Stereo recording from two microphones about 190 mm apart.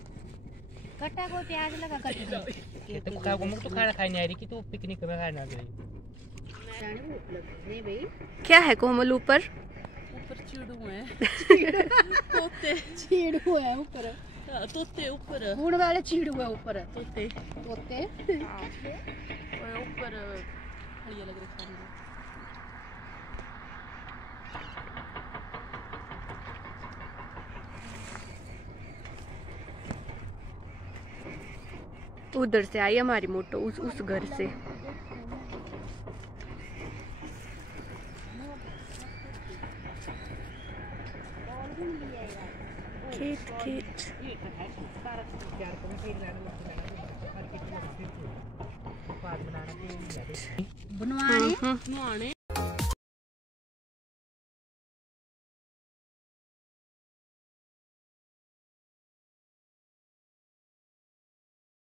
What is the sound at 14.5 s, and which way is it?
Speech, 45° left (ahead or behind).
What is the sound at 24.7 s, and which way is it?
Vehicle, 15° left (ahead or behind).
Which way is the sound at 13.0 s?
35° right (ahead or behind).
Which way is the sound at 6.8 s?
50° right (ahead or behind).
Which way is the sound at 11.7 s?
55° right (ahead or behind).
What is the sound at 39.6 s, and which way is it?
Train, 50° right (ahead or behind).